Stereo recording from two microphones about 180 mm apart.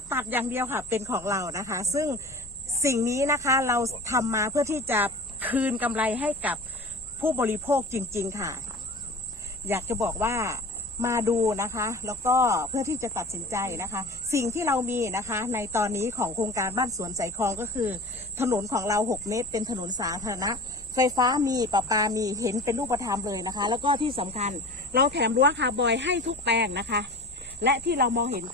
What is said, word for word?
ตัดอย่างเดียวค่ะเป็นของเรานะคะซึ่งสิ่งนี้นะคะเราทำมาเพื่อที่จะคืนกำไรให้กับผู้บริโภคจริงๆค่ะอยากจะบอกว่ามาดูนะคะแล้วก็เพื่อที่จะตัดสินใจนะคะสิ่งที่เรามีนะคะในตอนนี้ของโครงการบ้านสวนสายคลองก็คือถนนของเราหกเมตรเป็นถนนสาธารณะไฟฟ้ามีประปามีเห็นเป็นรูปธรรมเลยนะคะแล้วก็ที่สำคัญเราแถมรั้วคาร์บอยให้ทุกแปลงนะคะและที่เรามองเห็น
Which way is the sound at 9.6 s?
15° right (ahead or behind).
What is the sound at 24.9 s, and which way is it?
Speech, 65° right (ahead or behind).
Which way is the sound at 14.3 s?
15° right (ahead or behind).